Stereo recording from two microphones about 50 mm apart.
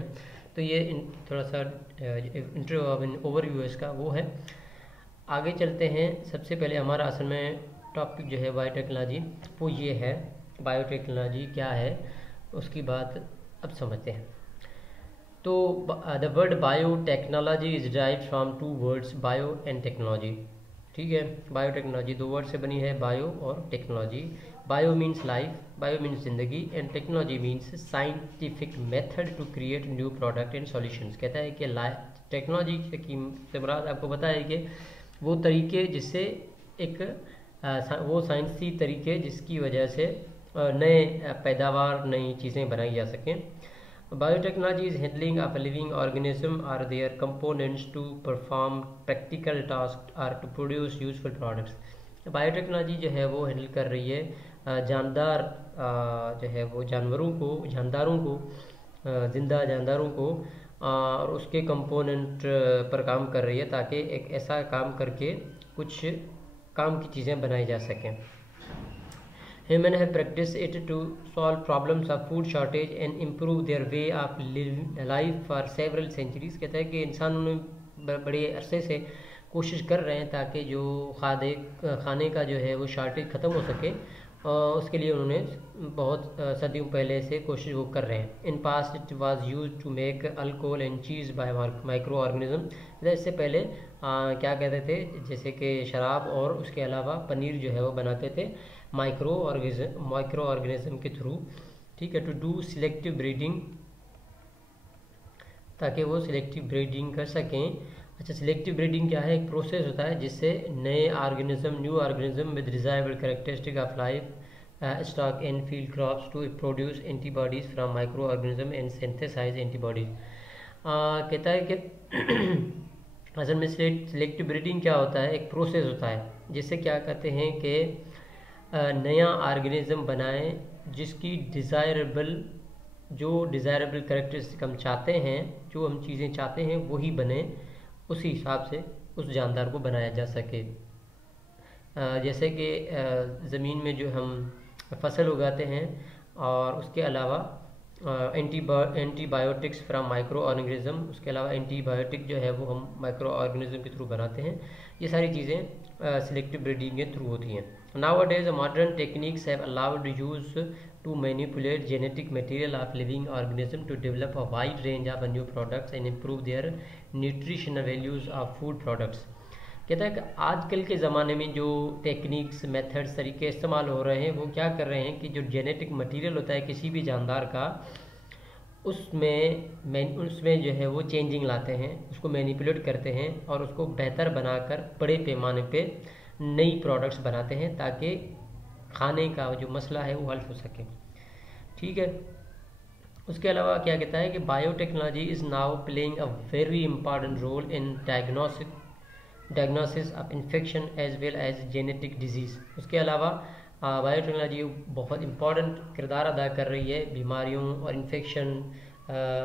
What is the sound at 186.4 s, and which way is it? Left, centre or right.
A man's voice, centre.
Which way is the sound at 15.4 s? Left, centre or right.
Centre.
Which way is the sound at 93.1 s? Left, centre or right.
Centre.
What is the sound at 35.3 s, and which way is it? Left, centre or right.
A man's voice, centre.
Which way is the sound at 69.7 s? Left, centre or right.
Centre.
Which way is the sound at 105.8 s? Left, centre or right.
Centre.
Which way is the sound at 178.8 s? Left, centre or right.
Centre.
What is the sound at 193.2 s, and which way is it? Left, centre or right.
A man's voice, centre.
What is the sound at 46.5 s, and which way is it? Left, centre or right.
A man's voice, centre.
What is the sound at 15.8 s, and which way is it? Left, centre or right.
A man's voice, centre.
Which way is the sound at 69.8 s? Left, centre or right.
Centre.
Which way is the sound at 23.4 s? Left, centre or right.
Centre.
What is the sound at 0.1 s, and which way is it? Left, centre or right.
A man's voice, centre.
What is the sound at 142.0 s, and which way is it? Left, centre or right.
A man's voice, centre.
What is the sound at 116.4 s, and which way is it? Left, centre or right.
A man's voice, centre.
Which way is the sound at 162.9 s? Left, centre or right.
Centre.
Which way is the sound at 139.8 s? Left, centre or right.
Centre.